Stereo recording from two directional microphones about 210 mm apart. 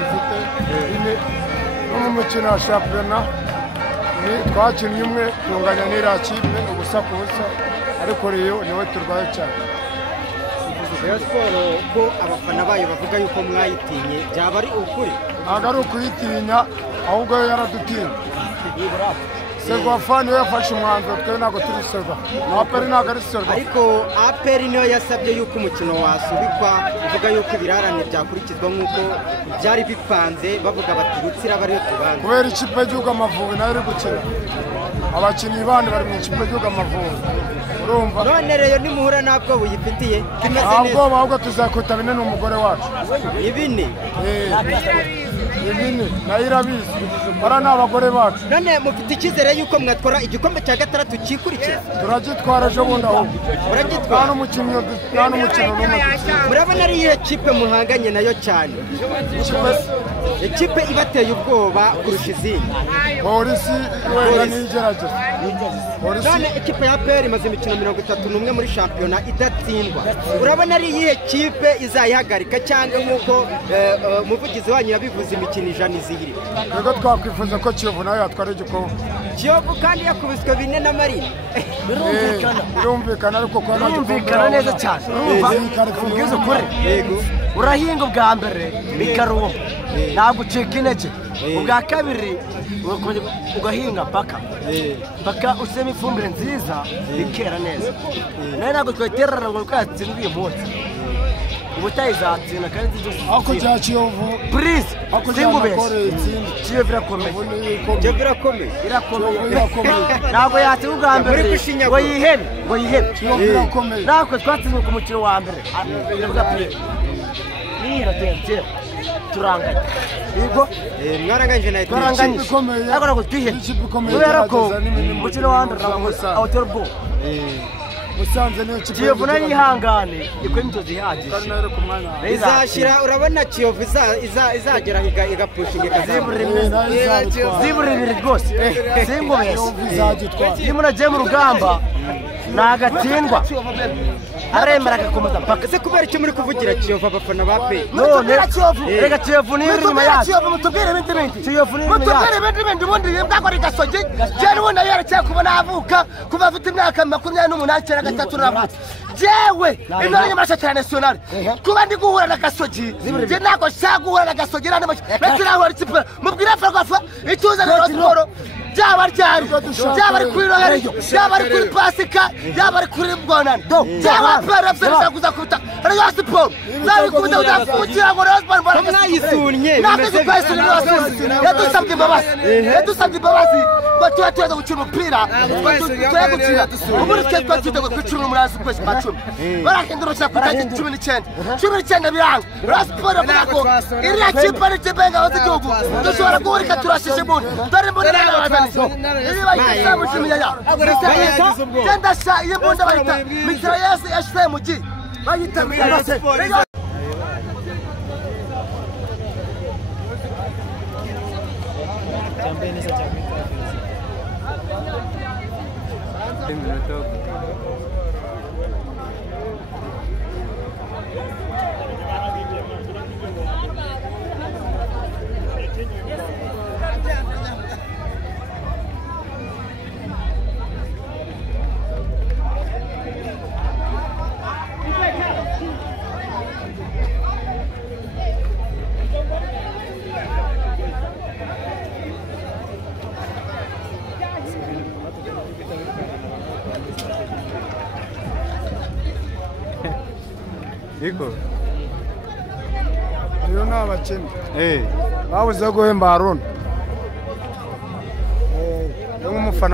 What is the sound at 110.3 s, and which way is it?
Speech, 5° left (ahead or behind).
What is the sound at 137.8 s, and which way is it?
Speech, 5° right (ahead or behind).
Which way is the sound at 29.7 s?
35° right (ahead or behind).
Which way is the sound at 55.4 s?
50° left (ahead or behind).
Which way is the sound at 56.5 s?
40° right (ahead or behind).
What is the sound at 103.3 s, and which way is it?
Speech, 35° right (ahead or behind).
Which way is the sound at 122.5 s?
25° right (ahead or behind).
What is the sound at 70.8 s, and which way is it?
A man's voice, 35° right (ahead or behind).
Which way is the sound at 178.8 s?
35° right (ahead or behind).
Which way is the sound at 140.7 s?
5° left (ahead or behind).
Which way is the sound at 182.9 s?
5° left (ahead or behind).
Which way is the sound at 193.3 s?
50° left (ahead or behind).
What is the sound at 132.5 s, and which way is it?
A man's voice, 35° right (ahead or behind).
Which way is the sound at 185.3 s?
50° left (ahead or behind).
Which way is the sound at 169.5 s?
20° left (ahead or behind).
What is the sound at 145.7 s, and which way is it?
Speech, 40° right (ahead or behind).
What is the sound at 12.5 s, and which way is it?
A man's voice, 40° right (ahead or behind).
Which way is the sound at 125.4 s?
15° left (ahead or behind).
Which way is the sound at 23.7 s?
40° right (ahead or behind).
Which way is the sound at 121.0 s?
40° right (ahead or behind).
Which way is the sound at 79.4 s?
40° right (ahead or behind).